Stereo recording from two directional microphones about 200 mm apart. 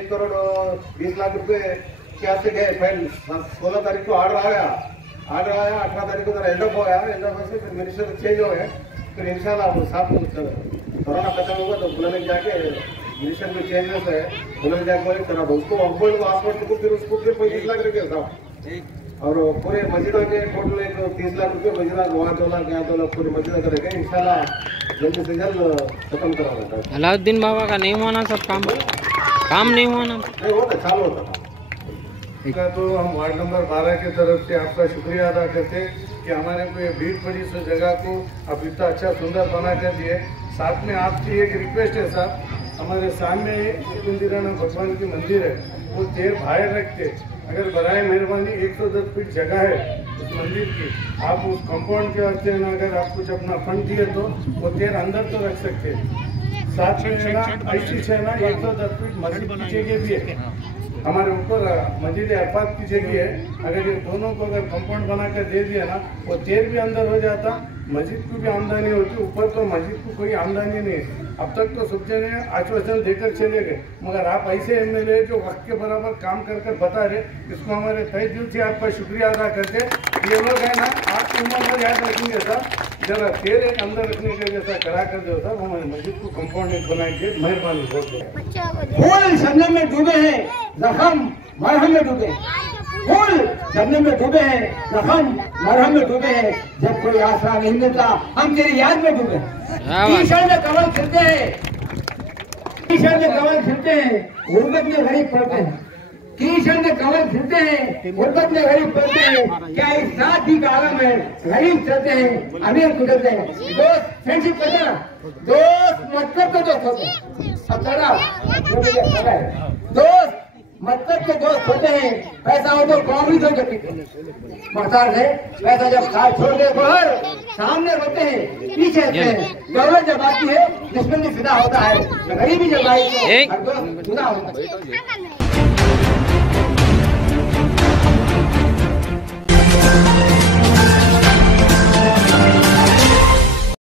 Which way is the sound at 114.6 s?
35° left (ahead or behind).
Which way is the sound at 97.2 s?
15° left (ahead or behind).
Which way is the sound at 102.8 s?
40° left (ahead or behind).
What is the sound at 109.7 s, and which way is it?
A man's voice, 55° left (ahead or behind).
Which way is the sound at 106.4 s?
50° left (ahead or behind).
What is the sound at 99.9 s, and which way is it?
A child's voice, 5° left (ahead or behind).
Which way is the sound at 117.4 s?
20° left (ahead or behind).